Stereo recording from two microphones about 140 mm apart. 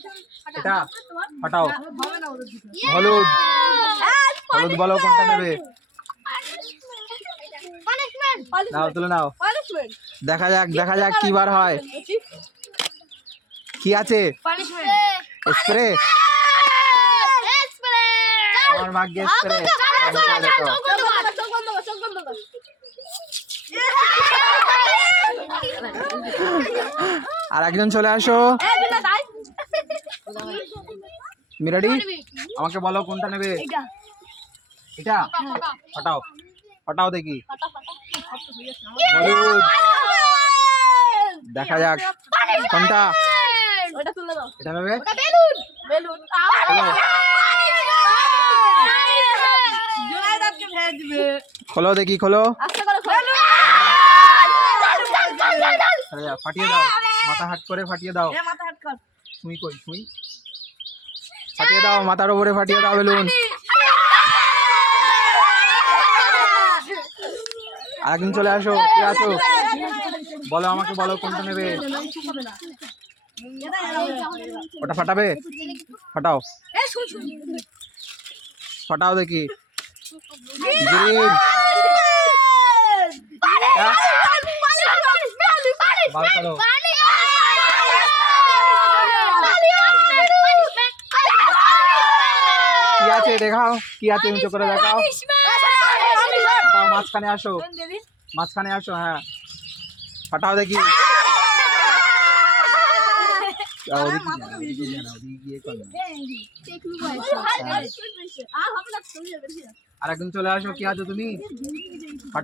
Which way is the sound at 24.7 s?
10° right (ahead or behind).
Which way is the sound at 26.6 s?
20° right (ahead or behind).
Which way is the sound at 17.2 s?
5° left (ahead or behind).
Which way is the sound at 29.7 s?
5° right (ahead or behind).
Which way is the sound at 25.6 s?
15° left (ahead or behind).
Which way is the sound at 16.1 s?
25° left (ahead or behind).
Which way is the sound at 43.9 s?
10° right (ahead or behind).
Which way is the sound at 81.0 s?
30° right (ahead or behind).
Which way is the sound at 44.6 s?
5° left (ahead or behind).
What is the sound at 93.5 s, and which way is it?
Speech, centre (ahead or behind).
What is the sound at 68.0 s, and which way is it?
Speech, 25° right (ahead or behind).